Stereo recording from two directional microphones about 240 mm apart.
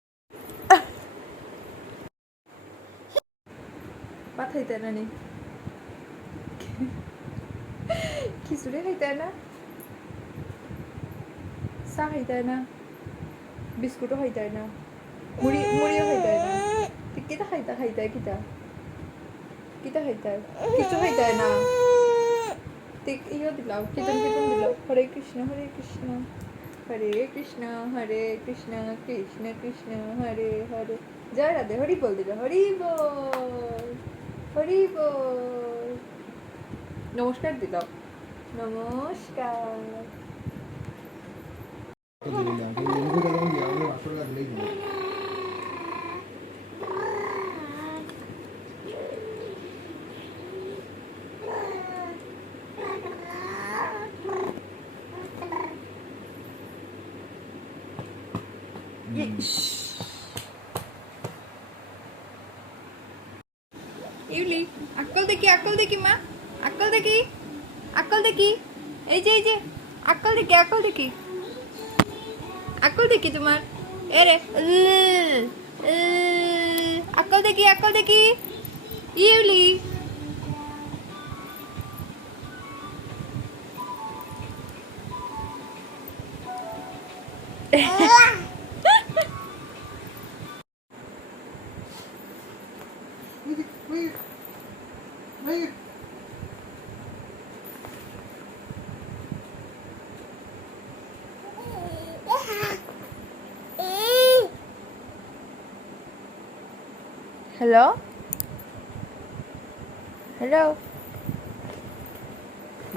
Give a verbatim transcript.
পাঠাইতে না নি খিচুড়ি খাইতে না চাহ খাইতে না বিস্কুটও খাইতে না মুড়ি মুড়িও খাইতে না কিতা খাইতা খাইতে কিতা কিতা খাইতে কিছু খাইতে না ঠিক ইয়ে দিলাও কীর্তন কীর্তন দিলাও হরে কৃষ্ণ হরে কৃষ্ণ হরে কৃষ্ণ হরে কৃষ্ণ কৃষ্ণ কৃষ্ণ হরে হরে জয় রাধে হরি বল দিল হরি বল হরি বল নমস্কার দিলাও নমস্কার ইউলি আক্কল দেখি আক্কল দেখি মা আক্কল দেখি আক্কল দেখি এই যে এই যে আক্কল দেখি আক্কল দেখি আক্কল দেখি তোমার এ রে আক্কল দেখি আক্কল দেখি ইউলি Hello? Hello?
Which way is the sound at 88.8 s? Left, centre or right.
Right.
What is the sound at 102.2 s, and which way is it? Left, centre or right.
Babbling, centre.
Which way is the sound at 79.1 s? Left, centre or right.
Centre.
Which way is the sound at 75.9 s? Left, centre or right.
Right.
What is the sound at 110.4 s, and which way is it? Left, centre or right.
Speech, centre.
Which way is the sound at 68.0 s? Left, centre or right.
Centre.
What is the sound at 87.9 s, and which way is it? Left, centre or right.
Babbling, centre.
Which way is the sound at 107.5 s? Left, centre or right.
Centre.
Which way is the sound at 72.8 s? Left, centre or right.
Right.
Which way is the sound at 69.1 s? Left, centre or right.
Right.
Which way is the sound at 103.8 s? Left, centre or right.
Centre.